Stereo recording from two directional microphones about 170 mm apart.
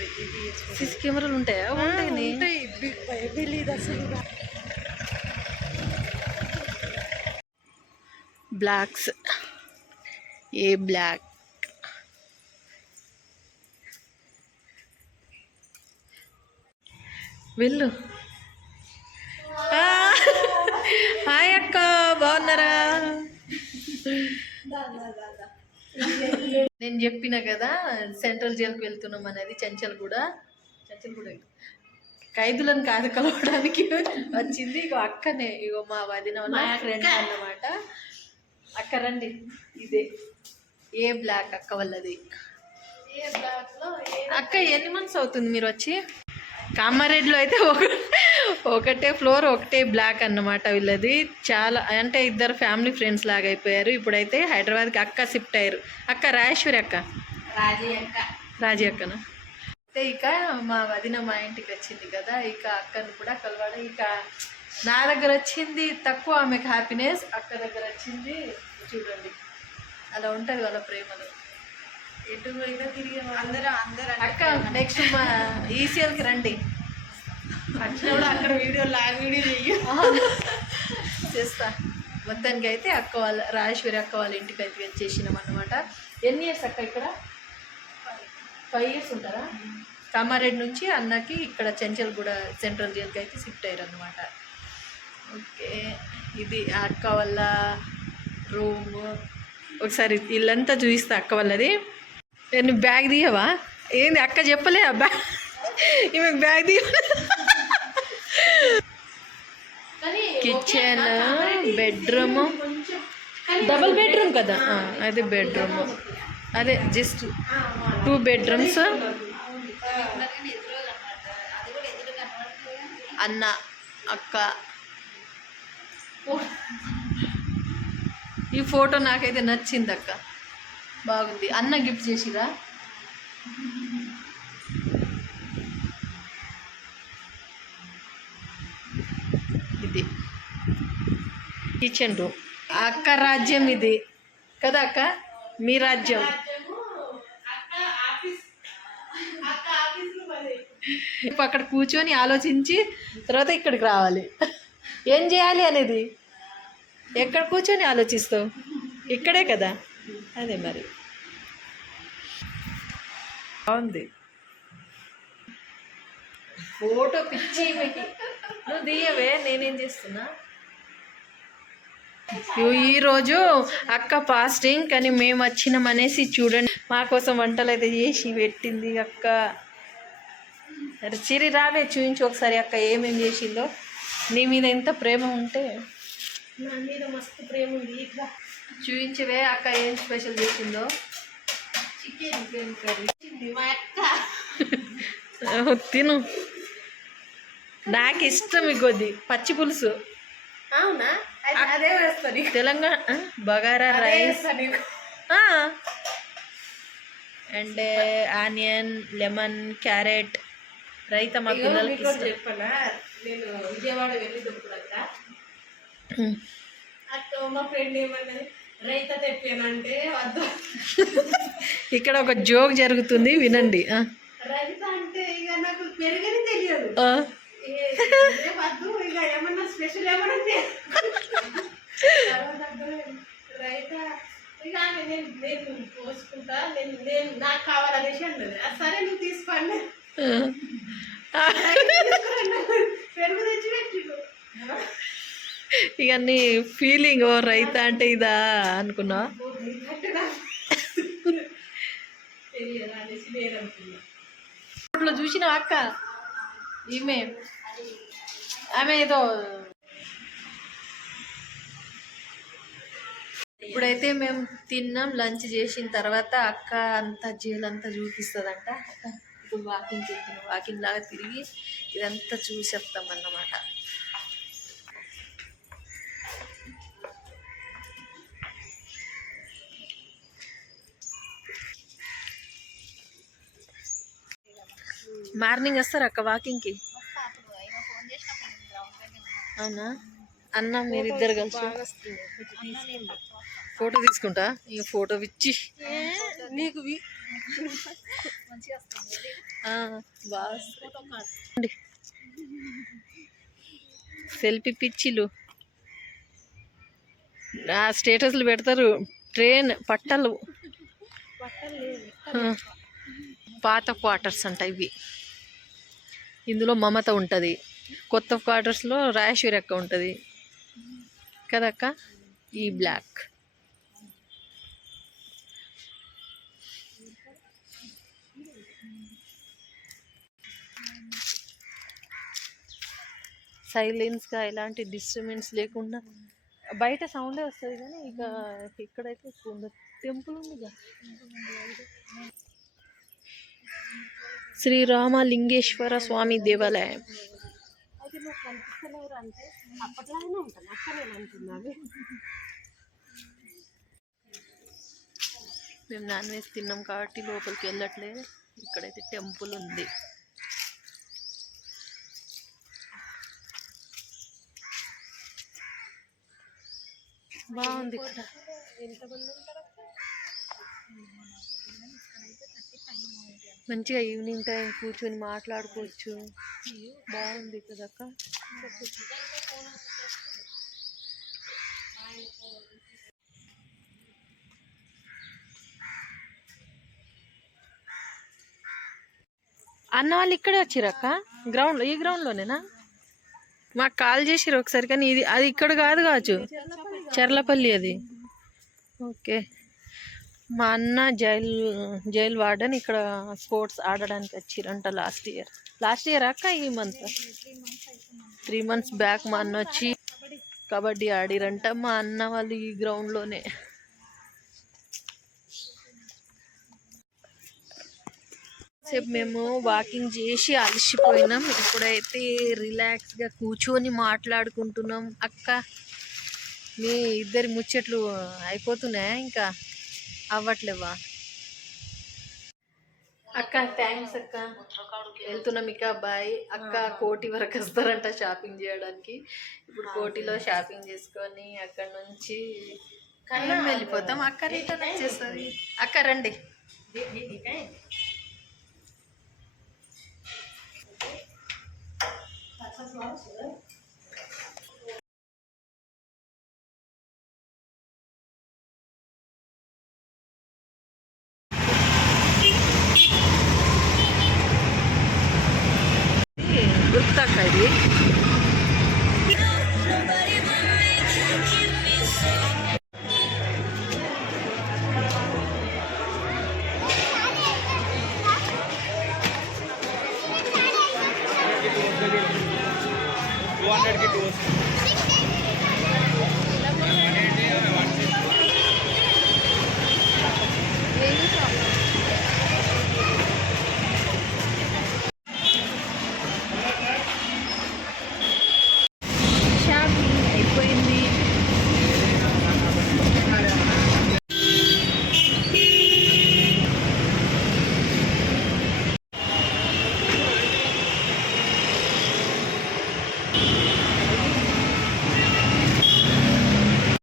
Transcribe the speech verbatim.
CC కెమెరాలు ఉంటాయా? ఉంటాయి. బ్లాక్స్ ఏ బ్లాక్ వెళ్ళు. హాయ్ అక్క, బాగున్నారా? నేను చెప్పిన కదా సెంట్రల్ జైలుకి వెళ్తున్నాం అనేది. చెంచల్ కూడా చెంచల్ కూడా ఖైదులను కాదు కలవడానికి వచ్చింది. ఇగో అక్కనే, ఇగో మా వదిన వాళ్ళ ఫ్రెండ్ అన్నమాట. అక్క రండి, ఇదే ఏ బ్లాక్ అక్క వాళ్ళది. అక్క ఎన్ని మంత్స్ అవుతుంది మీరు వచ్చి? కామారెడ్డిలో అయితే ఒక ఒకటే ఫ్లోర్ ఒకటే బ్లాక్ అన్నమాట వీళ్ళది. చాలా అంటే ఇద్దరు ఫ్యామిలీ ఫ్రెండ్స్ లాగా అయిపోయారు. ఇప్పుడైతే హైదరాబాద్కి అక్క షిఫ్ట్ అయ్యారు. అక్క రాజేశ్వరి అక్క, రాజీ అక్క రాజీ అక్కన అయితే ఇక మా వదిన మా ఇంటికి వచ్చింది కదా, ఇక అక్కను కూడా కలవాడ. ఇక నా దగ్గర వచ్చింది తక్కువ ఆమెకు హ్యాపీనెస్, అక్క దగ్గర వచ్చింది చూడండి. అలా ఉంటుంది వాళ్ళ ప్రేమలో. ఎటు పోయినా తిరిగి అందరూ అందరూ అక్క నెక్స్ట్ మా ఈసీఎల్కి రండి. వచ్చినప్పుడు అక్కడ వీడియో లాగ్ వీడియో చెయ్యి చేస్తా. మొత్తానికి అయితే అక్క వాళ్ళ రాజేశ్వరి అక్క వాళ్ళ ఇంటికి అయితే వచ్చేసినాం అన్నమాట. ఎన్ని ఇయర్స్ అక్క ఇక్కడ? ఫైవ్ ఇయర్స్ ఉంటారా? కామారెడ్డి నుంచి అన్నకి ఇక్కడ చెంచల్ కూడా సెంట్రల్ జైలుకి అయితే షిఫ్ట్ అయ్యారు అనమాట. ఓకే, ఇది అక్క వాళ్ళ రూమ్. ఒకసారి ఇల్లంతా చూపిస్తా అక్క వాళ్ళది. నేను బ్యాగ్ తీయవా? ఏంది అక్క చెప్పలే ఆ బ్యాగ్, ఈమె బ్యాగ్ తీయ. కిచెన్, బెడ్రూమ్, డబుల్ బెడ్రూమ్ కదా, అదే బెడ్రూమ్, అదే జస్ట్ టూ బెడ్రూమ్స్. అన్న అక్క. ఈ ఫోటో నాకైతే నచ్చింది అక్క, బాగుంది. అన్న గిఫ్ట్ చేసిరా? ఇది కిచెన్ రూమ్. అక్క రాజ్యం ఇది కదా అక్క, మీ రాజ్యం. అక్కడ కూర్చొని ఆలోచించి తర్వాత ఇక్కడికి రావాలి. ఏం చేయాలి అనేది ఎక్కడ కూర్చొని ఆలోచిస్తావు? ఇక్కడే కదా. అదే మరి బాగుంది. ఫోటో పిచ్చి నువ్వు దియవే, నేనేం చేస్తున్నా. ఈరోజు అక్క ఫాస్టింగ్, కానీ మేము వచ్చినాం అనేసి చూడండి మా కోసం వంటలు అయితే చేసి పెట్టింది అక్క. చిరి రావే, చూపించు ఒకసారి అక్క ఏమేమి చేసిందో. నీ మీద ఎంత ప్రేమ ఉంటే. నా మీద మస్తు ప్రేమ ఉంది. ఇట్లా చూపించవే అక్క ఏం స్పెషల్ చేసిందో. చికెన్ చికెన్ కర్రీ మా అక్క. తిను, నాకు ఇష్టం. ఇగోది పచ్చి పులుసు. అవునా? అదే వేస్తుంది Telangana. Bagara rice and onion, lemon, carrot raita మా పిల్లలకి చెప్పనా. నేను విజయవాడ వెళ్ళేటప్పుడు అక్క అక్క మా ఫ్రెండ్ ఏమన్నది, రైతా తెప్పానంటే వద్దు. ఇక్కడ ఒక జోక్ జరుగుతుంది వినండి. రైతా అంటే ఇక నాకు పెరుగని తెలియదు, వద్దు ఇక ఏమన్నా స్పెషల్ ఏమన్నా రైతా ఇక నేను నేను పోసుకుంటా, నేను నేను నాకు కావాలనేసి అన్నది. సరే నువ్వు తీసుకోండి, పెరుగు తెచ్చి పెట్టిండు. ఇక నీ ఫీలింగ్ ఓ రైతా అంటే ఇదా అనుకున్నా. చూసిన అక్క ఈమె ఆమె ఏదో. ఇప్పుడైతే మేము తిన్నాం, లంచ్ చేసిన తర్వాత అక్క అంతా జైలంతా చూపిస్తుందంట. ఇప్పుడు వాకింగ్ చేస్తున్నాం, వాకింగ్ లాగా తిరిగి ఇదంతా చూసేస్తాం అన్నమాట. మార్నింగ్ వస్తారు అక్క వాకింగ్కి? అవునా అన్న మీరిద్దరు కలిసి ఫోటో తీసుకుంటా? ఇక ఫోటో ఇచ్చి నీకు బాగా సెల్ఫీ పిచ్చిలు ఆ స్టేటస్లు పెడతారు. ట్రైన్ పట్టలు పాత క్వార్టర్స్ అంట ఇవి. ఇందులో మమత ఉంటుంది, కొత్త క్వార్టర్స్లో రాజేశ్వరి అక్క ఉంటుంది కదక్క. ఈ బ్లాక్ సైలెన్స్గా ఎలాంటి డిస్టర్బెన్స్ లేకుండా. బయట సౌండే వస్తుంది కానీ ఇక ఇక్కడైతే ఎక్కువ ఉండదు. టెంపుల్ ఉందిగా శ్రీరామలింగేశ్వర స్వామి దేవాలయం. మేము నాన్ వెజ్ తిన్నాం కాబట్టి లోపలికి వెళ్ళట్లే. ఇక్కడైతే టెంపుల్ ఉంది. బాగుంది ఇక్కడ. మంచిగా ఈవినింగ్ టైం కూర్చొని మాట్లాడుకోవచ్చు. బాగుంది కదక్క. అన్న వాళ్ళు ఇక్కడే వచ్చిరక్క గ్రౌండ్, ఈ గ్రౌండ్లోనేనా? మాకు కాల్ చేసిరు ఒకసారి కానీ ఇది అది ఇక్కడ కాదు కావచ్చు, చర్లపల్లి అది. ఓకే, మా అన్న జైల్ జైల్ వార్డెన్ ఇక్కడ స్పోర్ట్స్ ఆడడానికి వచ్చిరంట లాస్ట్ ఇయర్. లాస్ట్ ఇయర్ అక్క ఈ మంత్ త్రీ మంత్స్ బ్యాక్ మా అన్న వచ్చి కబడ్డీ ఆడిరంట. మా అన్న వాళ్ళు ఈ గ్రౌండ్లోనే. సేపు మేము వాకింగ్ చేసి అలసిపోయినాం. ఇప్పుడైతే రిలాక్స్గా కూర్చొని మాట్లాడుకుంటున్నాం. అక్క మీ ఇద్దరి ముచ్చట్లు అయిపోతున్నాయా? ఇంకా అవ్వట్లేవా అక్క? థ్యాంక్స్ అక్క, వెళ్తున్నాం ఇక. బాయ్ అక్క. కోటి వరకు వస్తారంట షాపింగ్ చేయడానికి. ఇప్పుడు కోటిలో షాపింగ్ చేసుకొని అక్కడ నుంచి మేము వెళ్ళిపోతాం. అక్క రిటర్న్ వచ్చేస్తుంది. అక్క రండి. గుర్తక్క ఇది.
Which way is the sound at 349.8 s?
15° right (ahead or behind).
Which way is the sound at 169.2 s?
10° left (ahead or behind).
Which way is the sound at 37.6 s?
15° left (ahead or behind).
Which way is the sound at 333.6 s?
10° right (ahead or behind).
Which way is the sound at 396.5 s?
50° right (ahead or behind).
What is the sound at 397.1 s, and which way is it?
A woman's voice, 30° right (ahead or behind).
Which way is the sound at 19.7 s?
Centre (ahead or behind).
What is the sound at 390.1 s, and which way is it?
Speech, 20° right (ahead or behind).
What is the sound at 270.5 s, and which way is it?
A woman's voice, 5° left (ahead or behind).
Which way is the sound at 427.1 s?
10° right (ahead or behind).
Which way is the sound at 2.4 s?
15° right (ahead or behind).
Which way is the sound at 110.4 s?
5° right (ahead or behind).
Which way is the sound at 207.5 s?
5° right (ahead or behind).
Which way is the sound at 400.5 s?
25° right (ahead or behind).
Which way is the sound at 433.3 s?
5° left (ahead or behind).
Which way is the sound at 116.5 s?
10° right (ahead or behind).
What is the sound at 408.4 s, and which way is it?
A woman's voice, 10° right (ahead or behind).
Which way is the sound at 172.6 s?
15° right (ahead or behind).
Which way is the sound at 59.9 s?
10° left (ahead or behind).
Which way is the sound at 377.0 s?
10° right (ahead or behind).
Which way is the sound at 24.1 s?
5° left (ahead or behind).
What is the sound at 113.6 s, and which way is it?
Speech, 40° right (ahead or behind).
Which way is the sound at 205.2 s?
5° right (ahead or behind).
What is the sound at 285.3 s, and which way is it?
A woman's voice, 5° right (ahead or behind).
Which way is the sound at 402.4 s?
10° right (ahead or behind).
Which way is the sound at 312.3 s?
15° right (ahead or behind).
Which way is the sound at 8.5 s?
10° right (ahead or behind).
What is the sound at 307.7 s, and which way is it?
Speech, 5° right (ahead or behind).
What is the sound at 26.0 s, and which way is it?
A woman's voice, 5° left (ahead or behind).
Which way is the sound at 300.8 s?
5° left (ahead or behind).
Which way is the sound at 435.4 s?
10° left (ahead or behind).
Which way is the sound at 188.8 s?
10° left (ahead or behind).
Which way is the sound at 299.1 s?
15° right (ahead or behind).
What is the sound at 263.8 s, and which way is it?
A woman's voice, 5° left (ahead or behind).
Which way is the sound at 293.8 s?
15° right (ahead or behind).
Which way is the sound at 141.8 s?
10° right (ahead or behind).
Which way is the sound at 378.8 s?
55° right (ahead or behind).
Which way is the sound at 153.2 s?
25° right (ahead or behind).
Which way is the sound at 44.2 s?
Centre (ahead or behind).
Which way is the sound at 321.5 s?
10° right (ahead or behind).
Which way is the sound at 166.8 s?
10° left (ahead or behind).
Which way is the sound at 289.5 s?
10° right (ahead or behind).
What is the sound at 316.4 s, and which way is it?
Speech, 15° right (ahead or behind).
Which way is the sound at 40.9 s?
15° left (ahead or behind).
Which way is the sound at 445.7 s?
Centre (ahead or behind).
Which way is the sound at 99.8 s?
Centre (ahead or behind).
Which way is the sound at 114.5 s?
20° right (ahead or behind).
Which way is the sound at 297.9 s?
20° left (ahead or behind).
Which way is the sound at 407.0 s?
45° right (ahead or behind).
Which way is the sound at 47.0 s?
Centre (ahead or behind).